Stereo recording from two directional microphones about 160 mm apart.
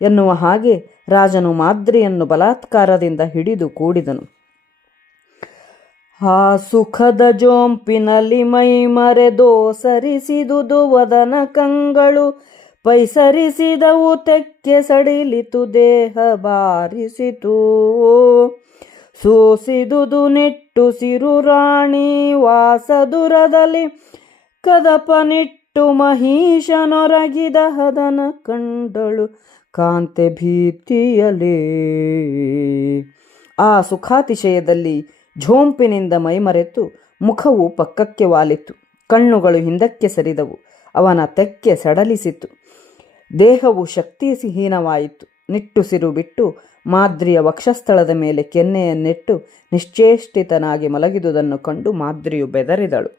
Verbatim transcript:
ಎನ್ನುವ ಹಾಗೆ ರಾಜನು ಮಾದ್ರಿಯನ್ನು ಬಲಾತ್ಕಾರದಿಂದ ಹಿಡಿದು ಕೂಡಿದನು. ಆ ಸುಖದ ಜೋಂಪಿನಲ್ಲಿ ಮೈ ಮರೆದೋ ಸರಿಸಿದುದು ವದನ ಕಂಗಳು, ಪೈಸರಿಸಿದವು ತೆಕ್ಕೆ ಸಡಿಲಿತು ದೇಹ ಬಾರಿಸಿತು. ಸೋಸಿದುದು ನಿಟ್ಟುಸಿರು ರಾಣಿ ವಾಸದುರದಲ್ಲಿ ಕದಪನಿಟ್ಟು ಮಹಿಷನೊರಗಿದ ಹದನ ಕಂಡಳು ಕಾಂತೆ ಭೀತಿಯಲೇ. ಆ ಸುಖಾತಿಶಯದಲ್ಲಿ ಝೋಂಪಿನಿಂದ ಮೈಮರೆತು ಮುಖವು ಪಕ್ಕಕ್ಕೆ ವಾಲಿತು, ಕಣ್ಣುಗಳು ಹಿಂದಕ್ಕೆ ಸರಿದವು, ಅವನ ತೆಕ್ಕೆ ಸಡಲಿಸಿತು, ದೇಹವು ಶಕ್ತಿಹೀನವಾಯಿತು. ನಿಟ್ಟುಸಿರು ಬಿಟ್ಟು ಮಾದ್ರಿಯ ವಕ್ಷಸ್ಥಳದ ಮೇಲೆ ಕೆನ್ನೆಯನ್ನಿಟ್ಟು ನಿಶ್ಚೇಷ್ಟಿತನಾಗಿ ಮಲಗಿದುದನ್ನು ಕಂಡು ಮಾದ್ರಿಯು ಬೆದರಿದಳು.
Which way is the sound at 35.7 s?
25° left (ahead or behind).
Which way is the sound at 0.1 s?
15° left (ahead or behind).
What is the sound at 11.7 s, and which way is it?
Speech, 15° left (ahead or behind).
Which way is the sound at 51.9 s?
5° left (ahead or behind).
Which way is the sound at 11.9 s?
25° left (ahead or behind).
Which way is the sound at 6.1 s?
25° left (ahead or behind).